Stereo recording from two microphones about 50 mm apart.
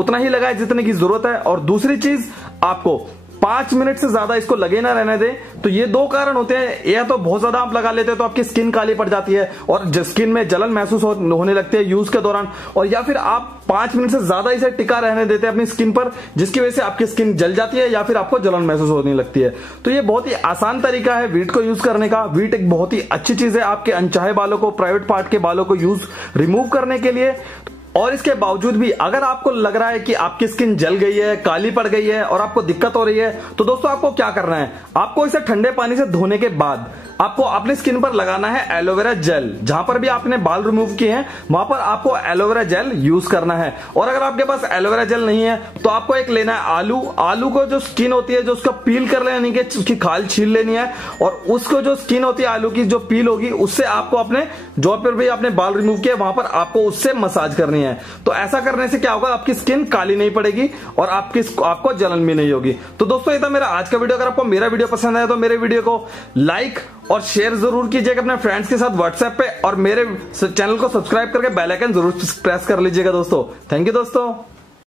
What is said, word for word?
उतना ही लगाए जितने की जरूरत है। और दूसरी चीज, आपको पांच मिनट से ज्यादा इसको लगे ना रहने दें। तो ये दो कारण होते हैं, या तो बहुत ज्यादा आप लगा लेते हैं तो आपकी स्किन काली पड़ जाती है और स्किन में जलन महसूस हो, होने लगती है यूज के दौरान, और या फिर आप पांच मिनट से ज्यादा इसे टिका रहने देते हैं अपनी स्किन पर, जिसकी वजह से आपकी स्किन जल जाती है या फिर आपको जलन महसूस होने लगती है। तो ये बहुत ही आसान तरीका है वीट को यूज करने का। वीट एक बहुत ही अच्छी चीज है आपके अनचाहे बालों को, प्राइवेट पार्ट के बालों को यूज रिमूव करने के लिए। और इसके बावजूद भी अगर आपको लग रहा है कि आपकी स्किन जल गई है, काली पड़ गई है और आपको दिक्कत हो रही है, तो दोस्तों आपको क्या करना है, आपको इसे ठंडे पानी से धोने के बाद आपको अपनी स्किन पर लगाना है एलोवेरा जेल। जहां पर भी आपने बाल रिमूव किए हैं वहां पर आपको एलोवेरा जेल यूज करना है। और अगर आपके पास एलोवेरा जेल नहीं है तो आपको एक लेना है आलू। आलू को जो स्किन होती है, जो उसका पील कर लेनी है, उसकी खाल छील लेनी है, और उसको जो स्किन होती है आलू की, जो पील होगी, उससे आपको अपने जो पर भी आपने बाल रिमूव किए वहां पर आपको उससे मसाज करनी है। तो ऐसा करने से क्या होगा, आपकी स्किन काली नहीं पड़ेगी और आपकी आपको जलन भी नहीं होगी। तो दोस्तों ये था मेरा आज का वीडियो। अगर आपको मेरा वीडियो पसंद आया तो मेरे वीडियो को लाइक और शेयर जरूर कीजिएगा अपने फ्रेंड्स के साथ व्हाट्सएप पे, और मेरे चैनल को सब्सक्राइब करके बेल आइकन जरूर प्रेस कर लीजिएगा दोस्तों। थैंक यू दोस्तों।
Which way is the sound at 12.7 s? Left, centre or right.
Right.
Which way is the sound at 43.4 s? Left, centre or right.
Right.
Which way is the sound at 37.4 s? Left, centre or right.
Centre.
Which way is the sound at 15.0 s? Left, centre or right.
Centre.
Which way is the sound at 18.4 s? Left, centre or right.
Right.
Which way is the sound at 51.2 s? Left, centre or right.
Right.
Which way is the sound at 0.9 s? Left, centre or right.
Right.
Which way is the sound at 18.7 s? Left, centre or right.
Right.